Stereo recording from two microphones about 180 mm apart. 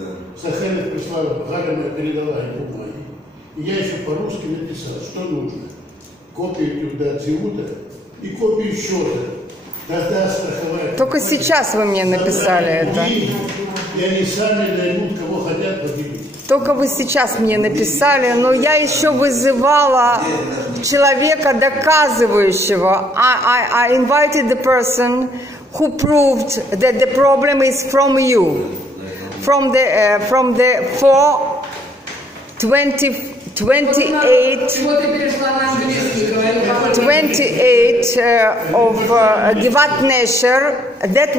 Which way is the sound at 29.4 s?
15° right (ahead or behind).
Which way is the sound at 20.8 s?
15° right (ahead or behind).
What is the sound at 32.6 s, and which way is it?
A woman's voice, 10° right (ahead or behind).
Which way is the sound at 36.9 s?
10° right (ahead or behind).